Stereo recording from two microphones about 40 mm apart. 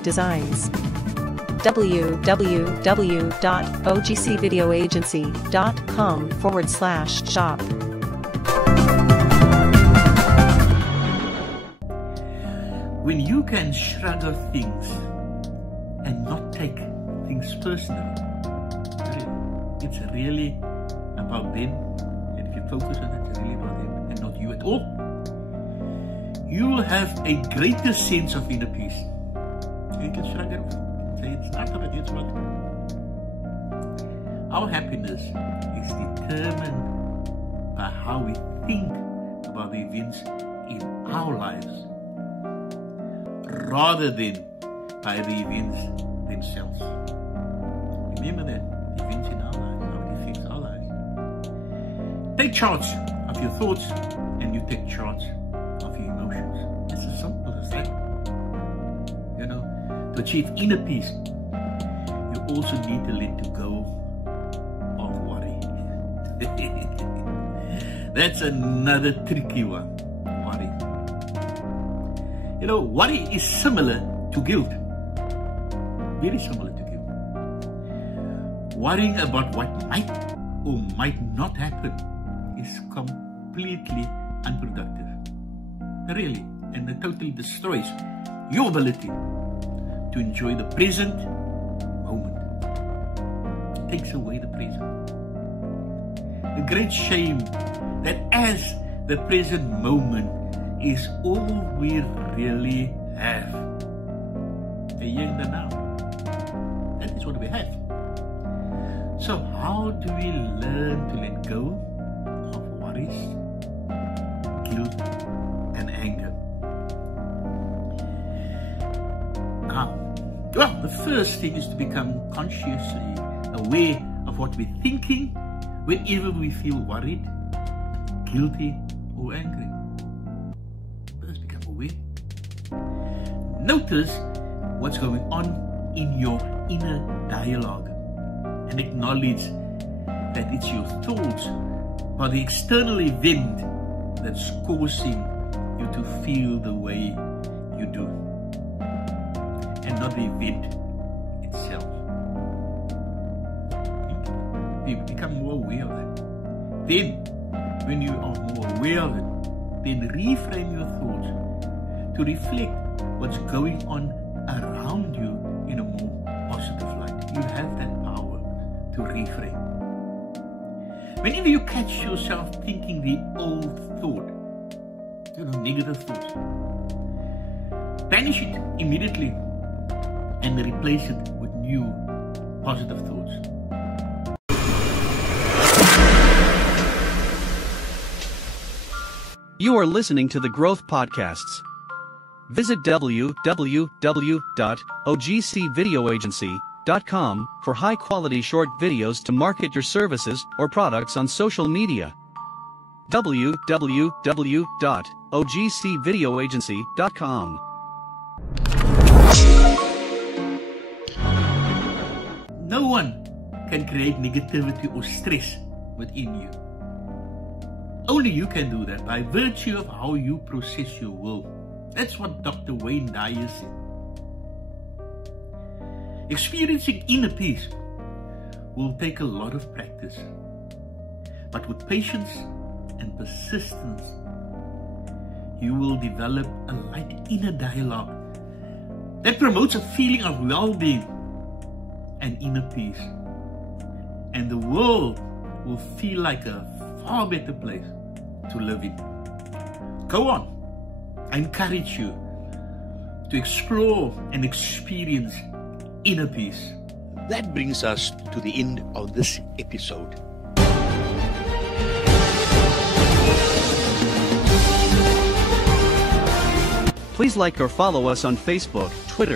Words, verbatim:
designs. www.ogcvideoagency.com forward slash shop. When you can shrug off things and not take things personal, it's really about them. And if you focus on it, it's really about them and not you at all. You will have a greater sense of inner peace. You can shrug it off. Say it's not about you, it's about you. Our happiness is determined by how we think about the events in our lives, rather than by the events themselves. Remember that, the events in our lives, how it affects our lives. Take charge of your thoughts and you take charge of your emotions. It's as simple as that. You know, to achieve inner peace, you also need to let go of worry. That's another tricky one, worry. You know, worry is similar to guilt. Very similar to guilt. Worrying about what might or might not happen is completely unproductive. Really. And it totally destroys your ability to enjoy the present moment. It takes away the present. The great shame that as the present moment is all we really have. The here and the now. That is what we have. So how do we learn to let go of worries, guilt, and anger? How? Well, the first thing is to become consciously aware of what we're thinking whenever we feel worried, guilty, or angry. Notice what's going on in your inner dialogue and acknowledge that it's your thoughts about the external event that's causing you to feel the way you do, and not the event itself. You become more aware of that. Then, when you are more aware of it, then reframe your thoughts to reflect what's going on around you in a more positive light. You have that power to reframe. Whenever you catch yourself thinking the old thought, you know, negative thoughts, banish it immediately and replace it with new positive thoughts. You are listening to the Growth Podcasts. Visit w w w dot o g c video agency dot com for high-quality short videos to market your services or products on social media. w w w dot o g c video agency dot com. No one can create negativity or stress within you. Only you can do that by virtue of how you process your will. That's what Doctor Wayne Dyer said. Experiencing inner peace will take a lot of practice, but with patience and persistence, you will develop a light inner dialogue that promotes a feeling of well-being and inner peace. And the world will feel like a far better place to live in. Go on. I encourage you to explore and experience inner peace. That brings us to the end of this episode. Please like or follow us on Facebook, Twitter,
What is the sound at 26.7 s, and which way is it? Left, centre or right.
Speech, left.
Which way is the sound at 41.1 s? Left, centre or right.
Left.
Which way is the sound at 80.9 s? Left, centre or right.
Left.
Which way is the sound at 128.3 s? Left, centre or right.
Left.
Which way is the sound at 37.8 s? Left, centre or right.
Left.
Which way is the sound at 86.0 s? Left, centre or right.
Left.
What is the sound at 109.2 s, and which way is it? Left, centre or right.
Speech, left.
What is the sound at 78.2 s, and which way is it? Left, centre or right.
Music, left.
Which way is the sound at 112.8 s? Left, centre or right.
Left.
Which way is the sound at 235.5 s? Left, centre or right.
Left.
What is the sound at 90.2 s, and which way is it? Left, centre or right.
Speech, left.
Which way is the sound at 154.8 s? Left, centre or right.
Left.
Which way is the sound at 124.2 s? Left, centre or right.
Left.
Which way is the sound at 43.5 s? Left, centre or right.
Left.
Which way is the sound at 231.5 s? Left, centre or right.
Left.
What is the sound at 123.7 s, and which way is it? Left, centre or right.
Speech, left.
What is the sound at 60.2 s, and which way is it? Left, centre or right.
Speech, left.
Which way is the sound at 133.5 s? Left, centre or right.
Left.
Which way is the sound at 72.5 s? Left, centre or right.
Left.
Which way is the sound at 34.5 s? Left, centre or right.
Left.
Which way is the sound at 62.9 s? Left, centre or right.
Left.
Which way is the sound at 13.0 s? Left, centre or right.
Left.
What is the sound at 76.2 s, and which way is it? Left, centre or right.
Speech, left.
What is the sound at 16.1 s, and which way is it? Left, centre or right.
Music, left.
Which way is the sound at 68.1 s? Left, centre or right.
Left.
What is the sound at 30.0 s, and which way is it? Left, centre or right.
Speech, left.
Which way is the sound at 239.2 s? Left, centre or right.
Left.